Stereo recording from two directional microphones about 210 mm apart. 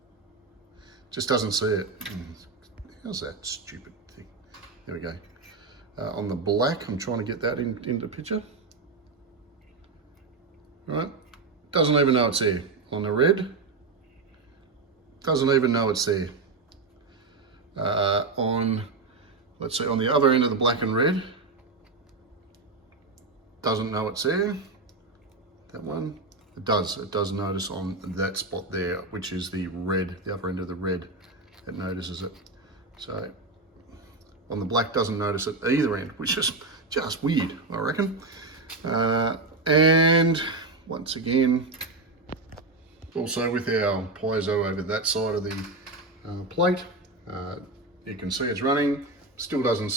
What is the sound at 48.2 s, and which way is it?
Speech, 15° right (ahead or behind).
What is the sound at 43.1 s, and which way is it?
Speech, 5° right (ahead or behind).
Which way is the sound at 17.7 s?
25° right (ahead or behind).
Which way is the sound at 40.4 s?
20° right (ahead or behind).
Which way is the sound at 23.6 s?
15° right (ahead or behind).